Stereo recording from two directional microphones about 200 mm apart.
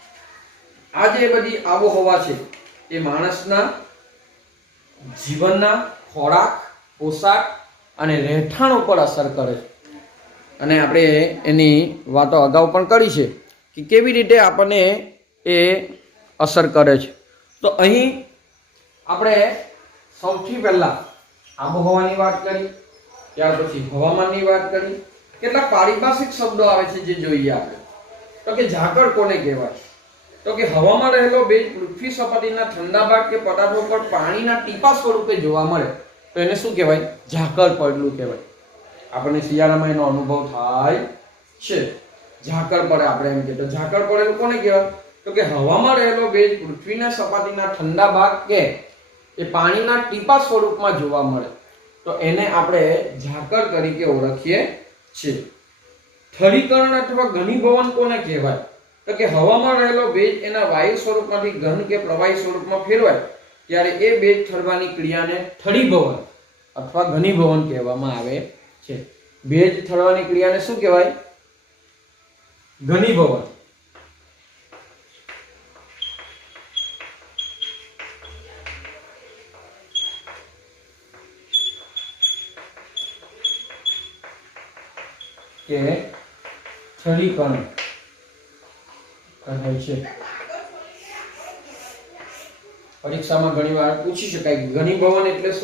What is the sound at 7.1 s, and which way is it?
Speech, 20° right (ahead or behind).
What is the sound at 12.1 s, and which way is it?
A man's voice, 30° left (ahead or behind).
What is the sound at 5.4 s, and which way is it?
Speech, 40° right (ahead or behind).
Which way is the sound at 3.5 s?
45° right (ahead or behind).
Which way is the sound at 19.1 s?
35° left (ahead or behind).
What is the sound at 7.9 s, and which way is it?
A man's voice, 5° right (ahead or behind).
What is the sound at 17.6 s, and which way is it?
Speech, 40° left (ahead or behind).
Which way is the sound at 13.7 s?
45° left (ahead or behind).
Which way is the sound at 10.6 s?
55° left (ahead or behind).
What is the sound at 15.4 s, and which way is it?
A man's voice, 10° left (ahead or behind).